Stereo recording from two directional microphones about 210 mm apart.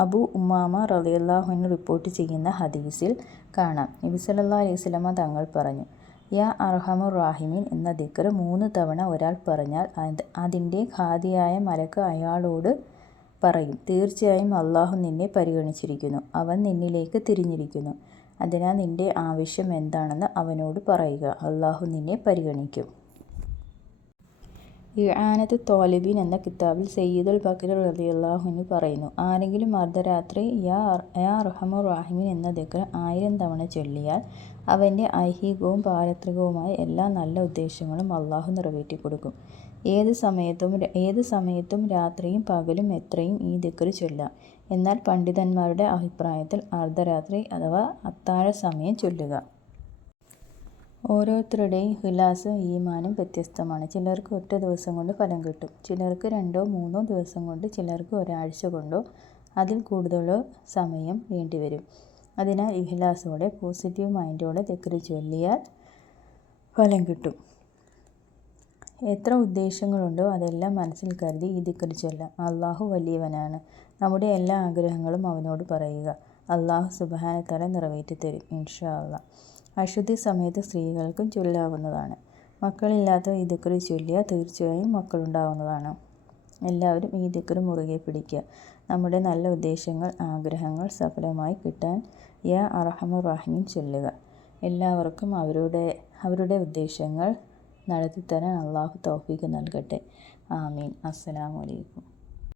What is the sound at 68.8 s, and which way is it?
A woman's voice, 25° left (ahead or behind).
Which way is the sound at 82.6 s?
25° left (ahead or behind).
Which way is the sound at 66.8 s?
30° left (ahead or behind).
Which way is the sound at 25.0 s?
35° left (ahead or behind).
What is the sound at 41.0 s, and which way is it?
A woman's voice, 35° left (ahead or behind).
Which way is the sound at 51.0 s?
30° left (ahead or behind).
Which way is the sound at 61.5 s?
25° left (ahead or behind).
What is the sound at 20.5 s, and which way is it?
A woman's voice, 20° left (ahead or behind).